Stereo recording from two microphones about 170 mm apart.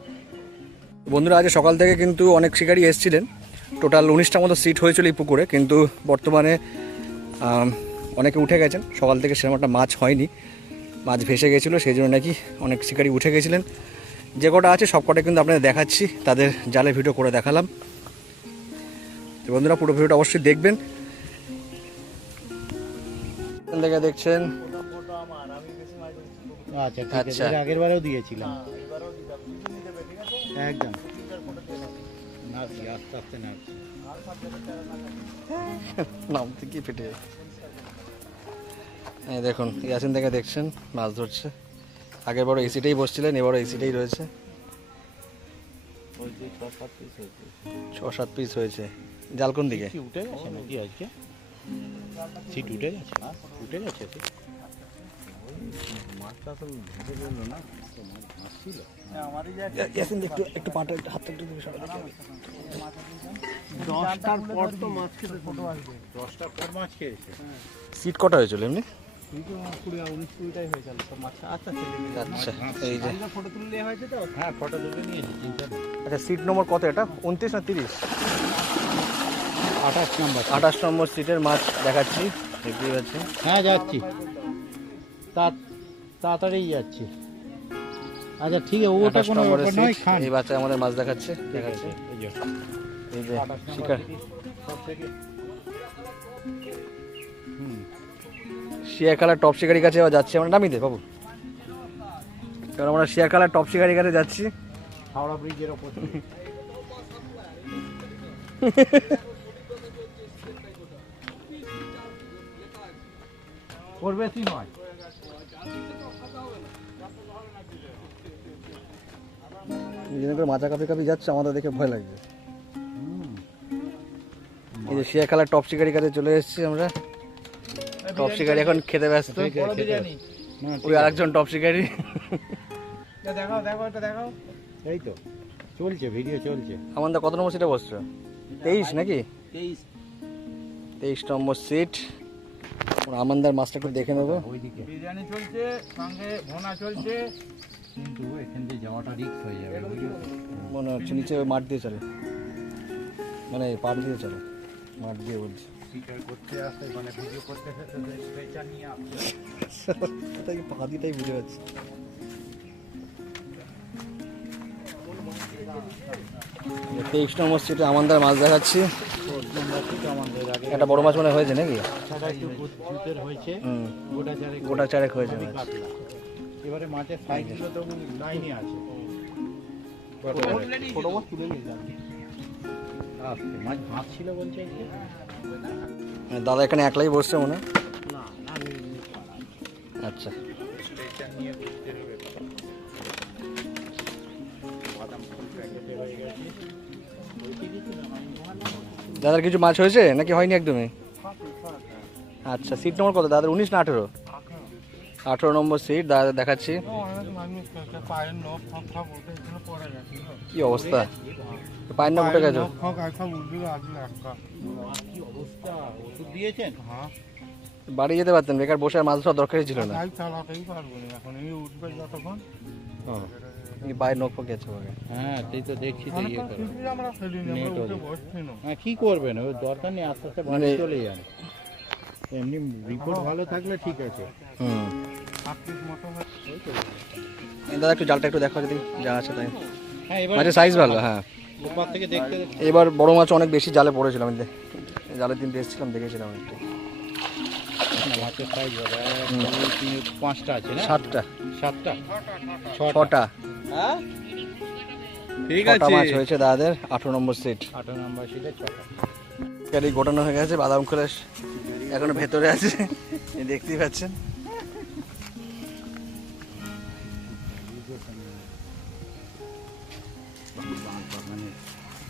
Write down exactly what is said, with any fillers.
বন্ধুরা আজ সকাল থেকে কিন্তু অনেক শিকারী এসেছিলেন, টোটাল উনিশটার মতো সিট হয়েছিল এই পুকুরে, কিন্তু বর্তমানে অনেকে উঠে গেছেন। সকাল থেকে সেরকম একটা মাছ হয়নি, মাছ ভেসে গেছিলো, সেই জন্য নাকি অনেক শিকারী উঠে গেছিলেন। যে কটা আছে সব কটা কিন্তু আপনাদের দেখাচ্ছি, তাদের জালে ভিডিও করে দেখালাম। তো বন্ধুরা পুরো ভিডিওটা অবশ্যই দেখবেন। দেখে দেখছেন আচ্ছা আগের বারেও দিয়েছিলাম একদম আস্তে আস্তে নাম থেকে ফেটে দেখুন ইয়াসিন থেকে দেখছেন মাছ ধরছে। আগের বারও এসিটাই বসছিলেন, এবারও এসিটাই রয়েছে। ছ সাত পিস হয়েছে। জাল কোন দিকে উঠে গেছে নাকি আজকে? সিট উঠে গেছে, উঠে গেছে মাছটা তো ভেজে গেল না, মাছ ছিল। ইয়াসিন একটু একটু পাটা হাতটা একটু দশটার পর তো মাছ খেতে ফটো আসবে, দশটার পর মাছ খেয়েছে। সিট কটা হয়েছিল এমনি? উনিশ কুড়িটাই হয়েছিল সব মাছ। আচ্ছা আচ্ছা এই যে ফটো তুলে হয়েছে তো? হ্যাঁ ফটো তুলে নিয়েছি তিনটা। আচ্ছা সিট নম্বর কত এটা? উনত্রিশ না তিরিশ? আঠাশ নম্বর। আঠাশ নম্বর সিটের মাছ দেখাচ্ছি, দেখতেই পাচ্ছেন। হ্যাঁ যাচ্ছি, তাড়াতাড়ি যাচ্ছি। আচ্ছা ঠিক আছে, ওটা কোনো ব্যাপার নয়। খান এই বাচ্চা আমাদের মাছ দেখাচ্ছে, দেখাচ্ছে এই যে এই যে শিকার হুম শিয়া কালার টপ শিকারির কাছে যাচ্ছি আমরা। নামি দে বাবু, কারণ আমরা শিয়া কালার টপ শিকারির কাছে যাচ্ছি হাওড়া ব্রিজের ওপর। ওর বেশি নয়, নিজের করে মাথা কাপি কাপি যাচ্ছে, আমাদের দেখে ভয় লাগছে। এই যে শিয়া কালার টপ শিকারির কাছে চলে এসেছি আমরা। টপ শিকারি এখন খেতে ব্যস্ত। ওই আরেকজন টপ শিকারি। দেখাও দেখাও এটা দেখাও। এই তো চলছে ভিডিও চলছে। আমাদের কত নম্বর সিটে বসছো? তেইশ নাকি? তেইশ তেইশ নম্বর সিট। আমাদের মাছটা একটু দেখে নেবো। ওইদিকে বিরিয়ানি চলছে, সঙ্গে ভোনা চলছে, কিন্তু এখান দিয়ে যাওয়াটা রিস্ক হয়ে যাবে মনে হচ্ছে। নিচে মাঠ দিয়ে চলে, মানে পাট দিয়ে চলে, মাঠ দিয়ে বলছে। পাহাড়িটাই বুঝে যাচ্ছে। তেইশ নম্বর সিটে আমাদের মাছ দেখাচ্ছি। একটা বড় মাছ মনে হয়েছে নাকি? গোটা চারেক হয়েছে। এবারে মাছের সাইজগুলো তো লাইনে আছে। ছোট মাছ তুলে নিয়ে যাচ্ছে। মাছ ভাত ছিল বলছে দাদা। এখানে একলাই বসছে মনে? না আচ্ছা দাদার কিছু মাছ হয়েছে নাকি হয়নি একদমই? আচ্ছা সিট নম্বর কত দাদার? উনিশ না আঠেরো? আঠেরো নম্বর সিট দাদা দেখাচ্ছি। কি অবস্থা? পায়ের না উঠে গেছে? বাড়ি যেতে পারতেন, বেকার বসে মাছ ধরা দরকারই ছিল না। পায়ের নখ গেছে। হ্যাঁ তুই তো দেখছি কি করবেন, দরকার নেই, আস্তে আস্তে বাড়ি চলে যান। এমনি রিপোর্ট ভালো থাকলে ঠিক আছে। হুম দাদা একটু জালটা একটু দেখো যদি যা আছে তাই। হ্যাঁ মাছের সাইজ ভালো। হ্যাঁ উপর থেকে দেখতে এবার বড় মাছ অনেক বেশি জালে পড়েছিল। আমি জালে দিন এসেছিলাম, দেখেছিলাম একটু। মাছের সাইজ পাঁচটা আছে না? সাতটা সাতটা ছটা। হ্যাঁ ঠিক আছে মাছ হয়েছে দাদাদের। আঠারো নম্বর সিট। আঠারো নম্বর সিটে ছটা গাড়ি গোটানো হয়ে গেছে। বাদাম খোলা এখনো ভেতরে আছে, দেখতেই পাচ্ছেন।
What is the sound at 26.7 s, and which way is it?
Speech, 45° right (ahead or behind).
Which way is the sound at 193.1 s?
5° left (ahead or behind).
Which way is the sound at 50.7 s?
35° left (ahead or behind).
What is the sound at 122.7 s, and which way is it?
Music, centre (ahead or behind).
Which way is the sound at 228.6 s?
30° right (ahead or behind).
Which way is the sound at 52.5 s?
45° left (ahead or behind).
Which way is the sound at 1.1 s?
15° right (ahead or behind).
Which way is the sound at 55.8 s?
30° right (ahead or behind).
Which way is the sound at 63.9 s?
30° left (ahead or behind).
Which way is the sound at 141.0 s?
Centre (ahead or behind).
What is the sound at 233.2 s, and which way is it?
Speech, 50° right (ahead or behind).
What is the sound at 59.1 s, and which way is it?
Speech, 20° right (ahead or behind).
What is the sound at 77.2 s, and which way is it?
Speech, 15° left (ahead or behind).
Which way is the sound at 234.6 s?
5° right (ahead or behind).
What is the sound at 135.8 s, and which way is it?
Speech, 45° right (ahead or behind).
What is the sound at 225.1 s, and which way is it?
Speech, 30° right (ahead or behind).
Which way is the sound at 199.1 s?
Centre (ahead or behind).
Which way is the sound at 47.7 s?
Centre (ahead or behind).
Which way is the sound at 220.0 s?
10° left (ahead or behind).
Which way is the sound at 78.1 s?
10° left (ahead or behind).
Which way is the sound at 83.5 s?
35° right (ahead or behind).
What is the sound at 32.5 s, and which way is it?
Speech, 40° right (ahead or behind).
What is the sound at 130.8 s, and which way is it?
Speech, centre (ahead or behind).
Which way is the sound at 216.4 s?
55° right (ahead or behind).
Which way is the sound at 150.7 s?
35° right (ahead or behind).